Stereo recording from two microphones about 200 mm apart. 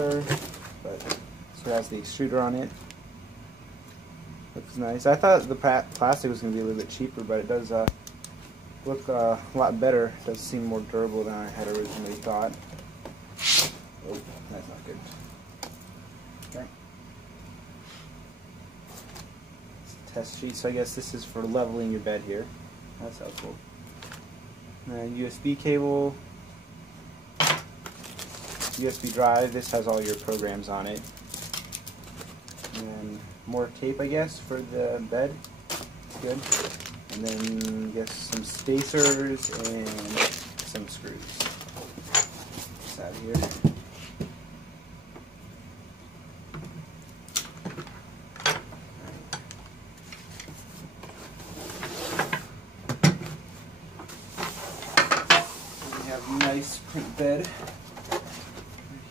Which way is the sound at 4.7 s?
15° right (ahead or behind).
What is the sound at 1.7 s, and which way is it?
Speech, 20° right (ahead or behind).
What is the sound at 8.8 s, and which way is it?
Speech, 20° right (ahead or behind).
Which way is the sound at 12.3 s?
20° right (ahead or behind).